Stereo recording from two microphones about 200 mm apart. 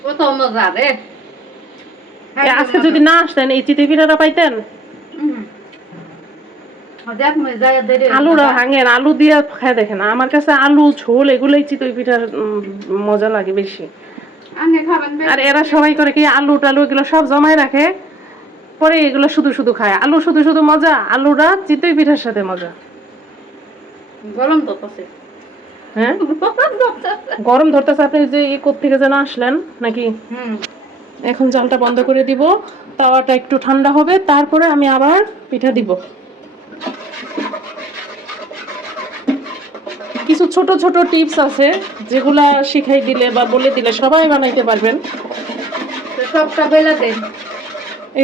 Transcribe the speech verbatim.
কত মজা রে। আজকে যদি না আসতেন এই চিতই পিঠাটা পাইতেন। আলুটা ভাঙেন, আলু দিয়ে খায় দেখেন। আমার কাছে আলু ঝোল এগুলোই চিতই পিঠার মজা লাগে বেশি। আর এরা সবাই করে কি আলু টালু এগুলো সব জমায় রাখে, পরে এগুলো শুধু শুধু খায়। আলু শুধু শুধু মজা, আলুটা চিতই পিঠার সাথে মজা। গরম ধরতেছে। হ্যাঁ গরম ধরতেছে। আপনি যে কোথা থেকে যেন আসলেন নাকি? এখন জালটা বন্ধ করে দিব, তাওয়াটা একটু ঠান্ডা হবে, তারপরে আমি আবার পিঠা দিব। কিছু ছোট ছোট টিপস আছে যেগুলা শিখাই দিলে বা বলে দিলে সবাই বানাইতে পারবেন। সবটা বলে দেন।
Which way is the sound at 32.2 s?
30° right (ahead or behind).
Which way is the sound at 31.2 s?
35° right (ahead or behind).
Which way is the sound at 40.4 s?
15° right (ahead or behind).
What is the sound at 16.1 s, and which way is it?
Speech, 15° right (ahead or behind).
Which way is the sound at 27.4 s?
Centre (ahead or behind).